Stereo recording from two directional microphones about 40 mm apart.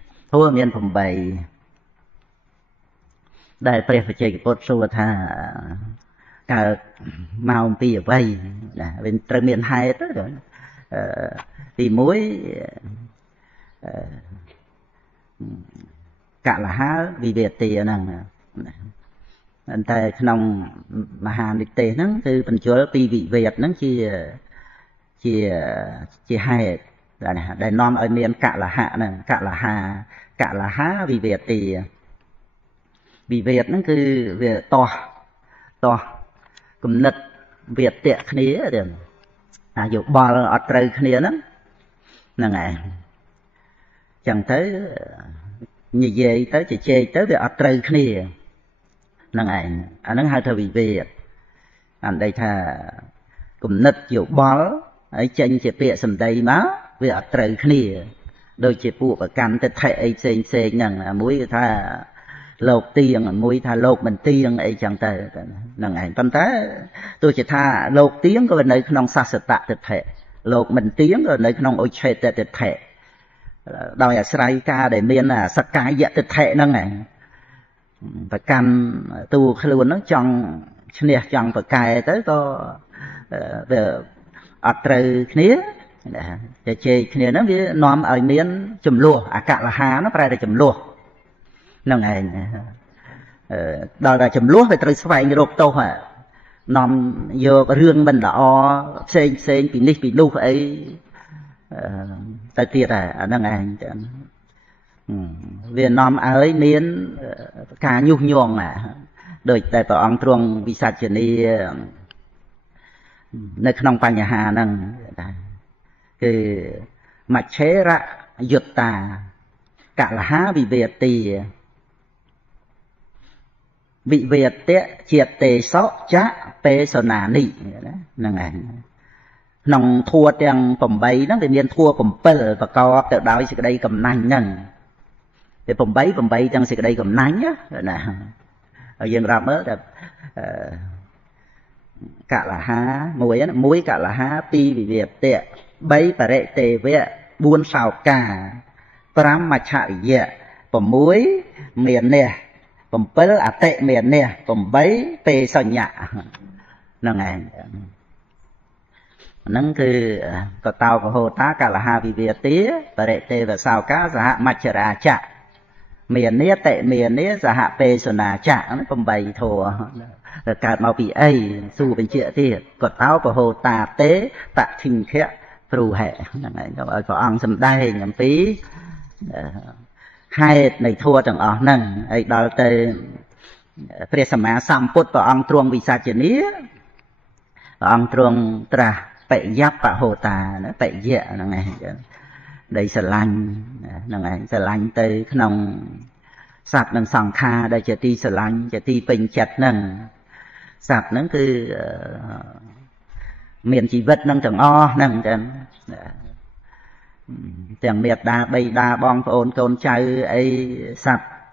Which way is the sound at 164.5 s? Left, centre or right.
Right.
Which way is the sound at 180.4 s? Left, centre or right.
Centre.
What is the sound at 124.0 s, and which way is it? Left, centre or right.
A man's voice, right.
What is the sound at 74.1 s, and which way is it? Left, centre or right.
A man's voice, right.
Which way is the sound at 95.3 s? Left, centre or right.
Right.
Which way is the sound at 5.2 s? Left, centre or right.
Right.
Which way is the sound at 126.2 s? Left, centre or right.
Right.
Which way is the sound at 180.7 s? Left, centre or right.
Right.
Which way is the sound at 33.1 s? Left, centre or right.
Right.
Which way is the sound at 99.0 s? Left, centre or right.
Right.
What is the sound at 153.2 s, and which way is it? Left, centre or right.
A man's voice, right.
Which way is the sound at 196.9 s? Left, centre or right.
Right.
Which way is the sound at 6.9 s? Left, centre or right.
Right.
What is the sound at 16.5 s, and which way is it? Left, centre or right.
Speech, right.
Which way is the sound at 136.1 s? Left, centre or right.
Right.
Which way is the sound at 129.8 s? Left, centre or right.
Right.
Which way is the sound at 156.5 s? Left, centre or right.
Right.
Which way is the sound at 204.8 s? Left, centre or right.
Right.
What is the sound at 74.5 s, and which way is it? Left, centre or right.
A man's voice, right.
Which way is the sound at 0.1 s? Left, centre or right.
Right.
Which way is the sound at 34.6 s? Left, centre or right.
Right.